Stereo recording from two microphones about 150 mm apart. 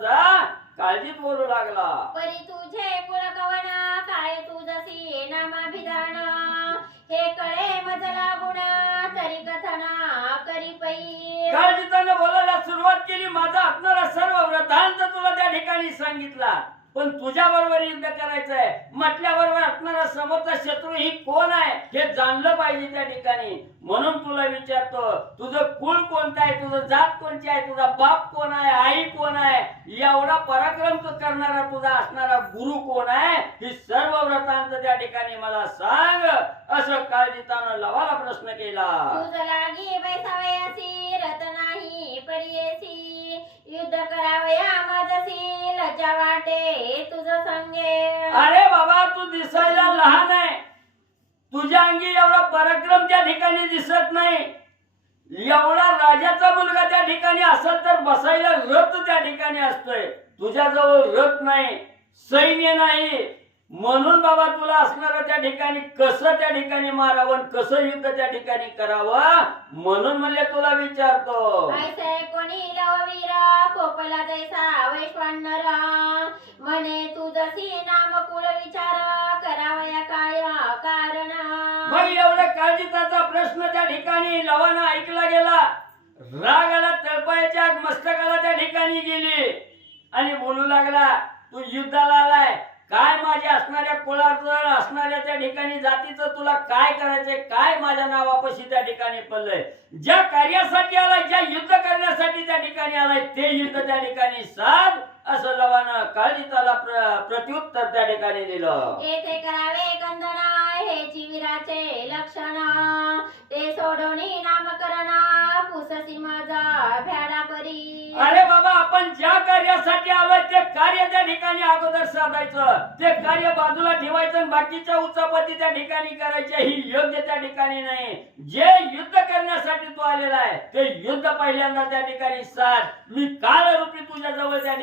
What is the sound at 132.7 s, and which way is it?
Speech, 15° right (ahead or behind).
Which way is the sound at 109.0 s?
20° left (ahead or behind).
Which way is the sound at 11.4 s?
15° right (ahead or behind).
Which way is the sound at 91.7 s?
15° right (ahead or behind).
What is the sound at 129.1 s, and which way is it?
A man's voice, 15° right (ahead or behind).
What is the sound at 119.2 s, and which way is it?
Speech, 15° right (ahead or behind).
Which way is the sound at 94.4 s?
15° right (ahead or behind).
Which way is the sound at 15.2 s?
15° right (ahead or behind).